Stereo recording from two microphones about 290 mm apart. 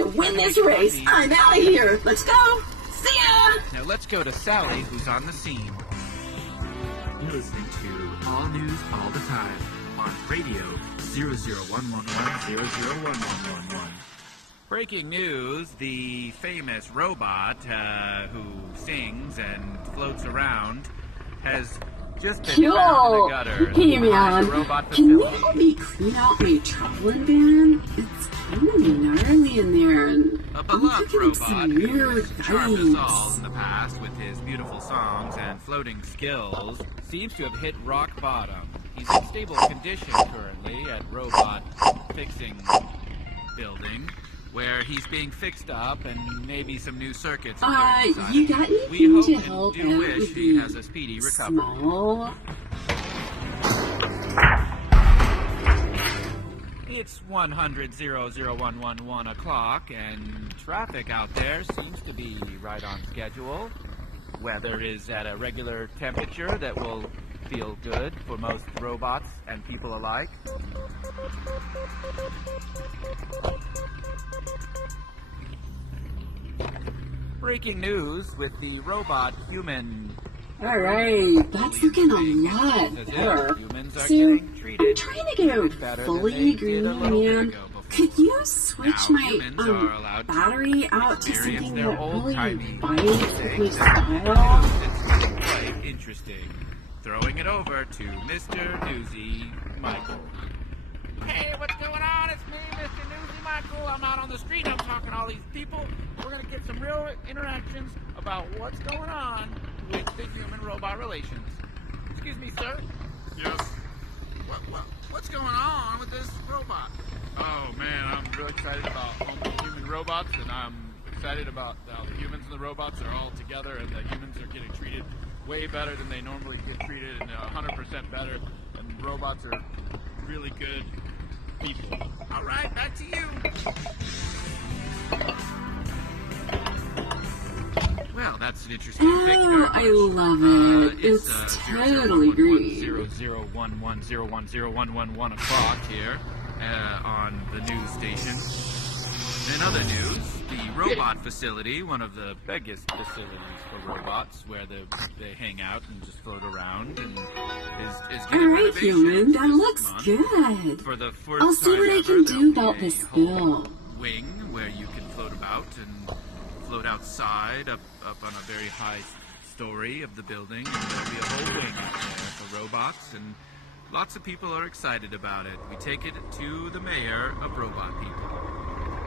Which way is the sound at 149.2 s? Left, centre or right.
Centre.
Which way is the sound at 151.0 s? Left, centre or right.
Left.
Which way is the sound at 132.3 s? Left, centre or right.
Left.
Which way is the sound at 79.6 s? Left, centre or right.
Centre.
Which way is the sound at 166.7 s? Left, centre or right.
Left.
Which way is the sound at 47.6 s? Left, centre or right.
Right.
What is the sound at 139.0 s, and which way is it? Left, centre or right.
Speech, right.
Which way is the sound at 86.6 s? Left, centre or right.
Centre.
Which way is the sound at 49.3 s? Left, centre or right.
Right.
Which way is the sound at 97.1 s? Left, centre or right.
Centre.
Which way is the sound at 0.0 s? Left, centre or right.
Centre.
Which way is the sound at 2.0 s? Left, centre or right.
Right.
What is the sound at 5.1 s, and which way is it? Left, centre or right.
Speech, left.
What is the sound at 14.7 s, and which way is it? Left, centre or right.
Speech, centre.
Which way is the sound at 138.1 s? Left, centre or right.
Left.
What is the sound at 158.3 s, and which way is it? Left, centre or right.
A woman's voice, right.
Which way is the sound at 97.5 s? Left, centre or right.
Left.